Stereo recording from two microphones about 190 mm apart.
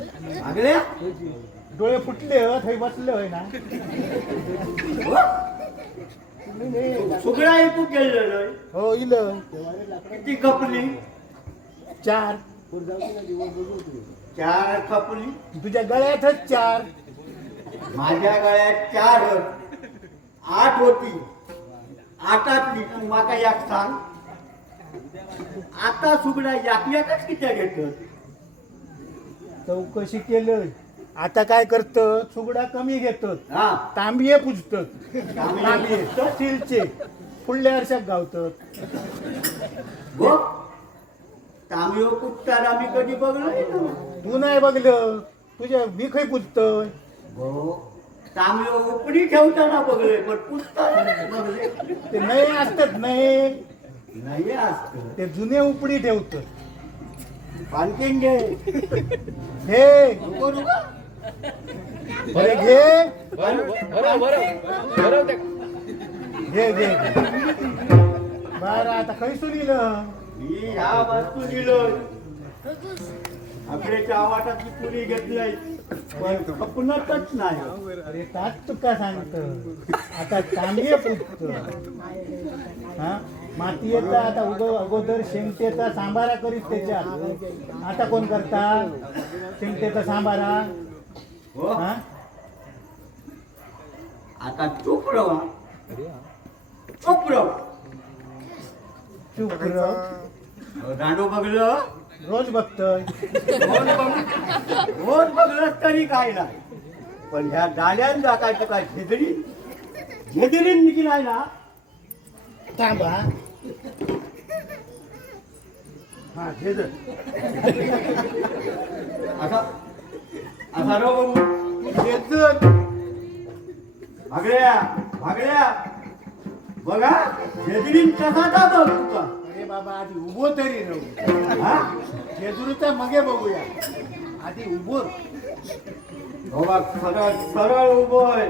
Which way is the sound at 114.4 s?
60° right (ahead or behind).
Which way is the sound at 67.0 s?
55° left (ahead or behind).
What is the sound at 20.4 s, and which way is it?
A man's voice, 15° right (ahead or behind).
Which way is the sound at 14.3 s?
5° left (ahead or behind).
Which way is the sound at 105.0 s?
Centre (ahead or behind).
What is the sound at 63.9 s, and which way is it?
Speech, 40° right (ahead or behind).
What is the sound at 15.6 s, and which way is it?
A man's voice, 15° left (ahead or behind).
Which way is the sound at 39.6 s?
55° left (ahead or behind).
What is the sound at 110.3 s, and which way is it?
A man's voice, 20° left (ahead or behind).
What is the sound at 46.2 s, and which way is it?
Speech, 20° left (ahead or behind).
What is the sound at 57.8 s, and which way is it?
A man's voice, 25° right (ahead or behind).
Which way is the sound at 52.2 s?
20° left (ahead or behind).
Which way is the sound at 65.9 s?
55° left (ahead or behind).